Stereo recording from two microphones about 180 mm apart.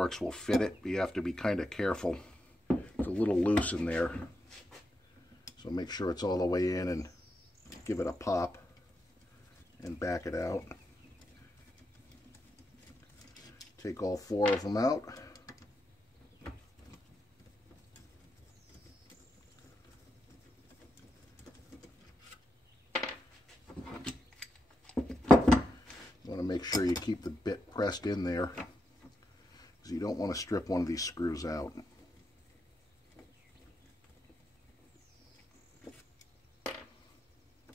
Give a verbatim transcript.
marks will fit it, but you have to be kind of careful. It's a little loose in there, so make sure it's all the way in and give it a pop and back it out. Take all four of them out. You want to make sure you keep the bit pressed in there, because you don't want to strip one of these screws out.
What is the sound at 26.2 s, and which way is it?
Speech, 20° left (ahead or behind).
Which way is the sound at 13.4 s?
20° left (ahead or behind).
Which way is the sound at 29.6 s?
20° left (ahead or behind).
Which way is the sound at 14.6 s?
20° left (ahead or behind).